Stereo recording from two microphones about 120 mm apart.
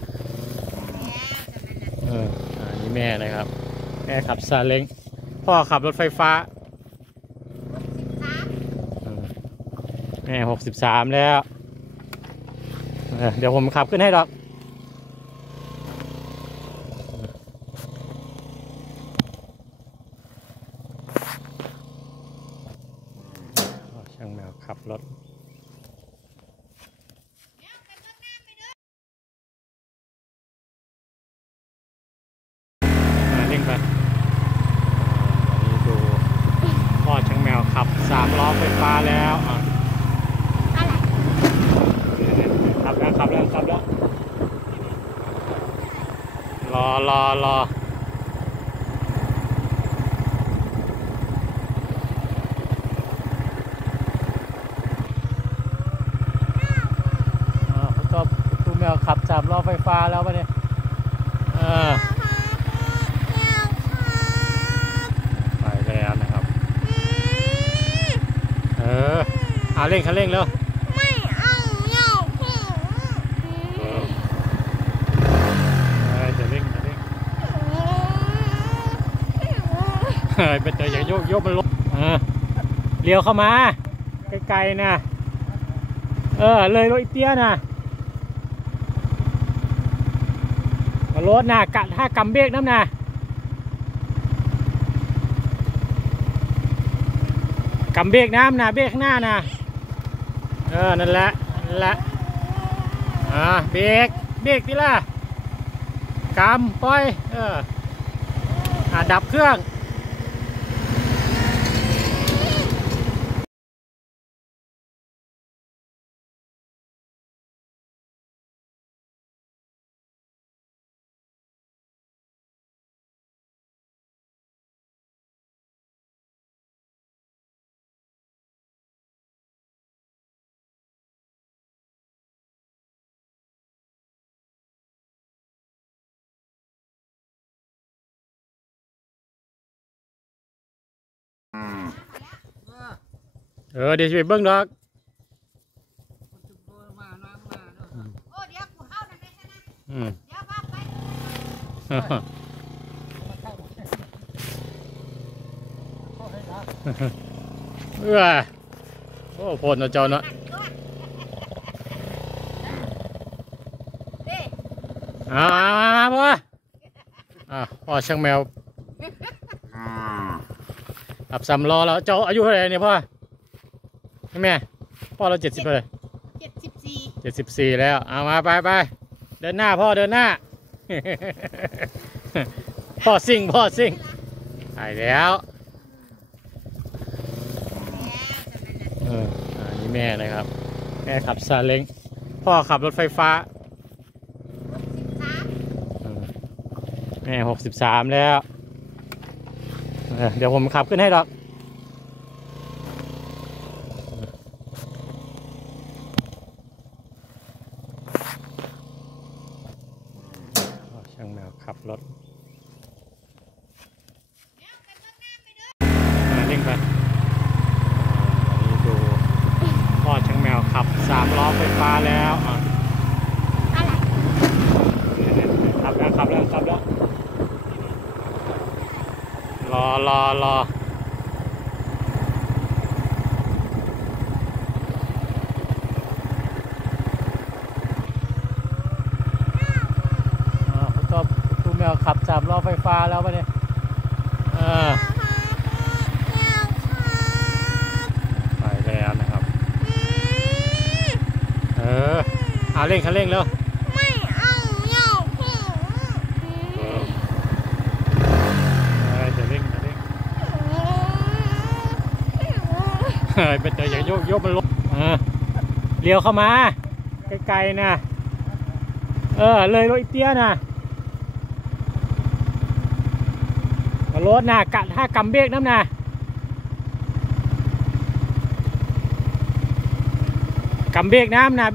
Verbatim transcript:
เอออันนี้แม่นะครับแม่ขับซาเล้งพ่อขับรถไฟฟ้าแม่หกสิบสามแล้วเดี๋ยวผมขับขึ้นให้ดอกช่างแมวขับรถเร่งไปนี่ดูพ่อช่างแมวขับสามล้อไฟฟ้าแล้วขับแล้วขับแล้วขับแล้วรอรอรอก็ตู้แมวขับสามล้อไฟฟ้าแล้วปะเนี่ยไปแล้วนะครับเออเอาเร่งคันเร่งแล้วเป็นตัวอย่างโยกโยกมันลงเลี้ยวเข้ามาไกลๆนะเออเลยรถอีเตี้ยนะรถนะกะถ้ากำเบรกน้ำนะกำเบรกน้ำนะเบรกข้างหน้านะเออนั่นแหละนั่นแหละอ่าเบรกเบรกทีละกำปล่อยเอออ่าดับเครื่องเออเดี๋ยวจะไปเบิ้งดอกอืมเออโอ้พ่นเอาเจ้าเนาะเอามามาพ่ออ่ะพ่อช่างแมวขับสามล้อแล้วเจ้าอายุเท่าไหร่เนี่ยพ่อใช่ไหมพ่อเราเจ็ดสิบเลยเจ็ดสิบสี่เจ็ดสิบสี่แล้วเอามาไปไปเดินหน้าพ่อเดินหน้าพ่อซิ่งพ่อซิ่งไปแล้วเอออันนี้แม่นะครับแม่ขับซาเล้งพ่อขับรถไฟฟ้าแม่หกสิบสามแล้วเดี๋ยวผมขับขึ้นให้ดอกช่างแมวขับรถเร่งไปนี่ดูพ่อช่างแมวขับสามล้อไฟฟ้าแล้วขับแล้วขับแล้วขับแล้วรอรอรอก็ตู้แมวขับสามล้อไฟฟ้าแล้วปะเนี่ยไปแล้วนะครับเออเอาเร่งคันเร่งแล้วเป็นตัวอย่างโยกโยกมันลงเลี้ยวเข้ามาไกลๆนะเออเลยรถอีเตี้ยนะรถนะกะถ้ากำเบรกน้ำนะกำเบรกน้ำนะ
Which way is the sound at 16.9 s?
35° left (ahead or behind).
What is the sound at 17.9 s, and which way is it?
Vehicle, 55° left (ahead or behind).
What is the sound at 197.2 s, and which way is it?
Speech, 10° left (ahead or behind).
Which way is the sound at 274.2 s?
25° right (ahead or behind).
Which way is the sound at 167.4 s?
Centre (ahead or behind).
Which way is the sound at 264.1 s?
10° right (ahead or behind).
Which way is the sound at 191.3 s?
50° left (ahead or behind).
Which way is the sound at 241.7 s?
25° right (ahead or behind).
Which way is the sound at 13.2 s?
20° left (ahead or behind).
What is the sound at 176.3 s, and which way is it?
Vehicle, 55° left (ahead or behind).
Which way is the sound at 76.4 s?
5° right (ahead or behind).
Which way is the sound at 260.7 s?
Centre (ahead or behind).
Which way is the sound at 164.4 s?
15° left (ahead or behind).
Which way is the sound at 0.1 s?
5° left (ahead or behind).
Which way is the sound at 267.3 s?
30° right (ahead or behind).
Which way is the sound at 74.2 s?
25° right (ahead or behind).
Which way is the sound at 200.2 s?
20° left (ahead or behind).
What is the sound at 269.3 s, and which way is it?
Speech, 10° right (ahead or behind).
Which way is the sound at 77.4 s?
20° right (ahead or behind).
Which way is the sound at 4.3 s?
50° left (ahead or behind).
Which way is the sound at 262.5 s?
20° left (ahead or behind).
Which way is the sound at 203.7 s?
20° left (ahead or behind).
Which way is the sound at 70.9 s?
10° left (ahead or behind).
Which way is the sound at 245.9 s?
40° left (ahead or behind).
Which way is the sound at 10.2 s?
10° left (ahead or behind).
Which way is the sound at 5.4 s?
20° left (ahead or behind).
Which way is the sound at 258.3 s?
25° right (ahead or behind).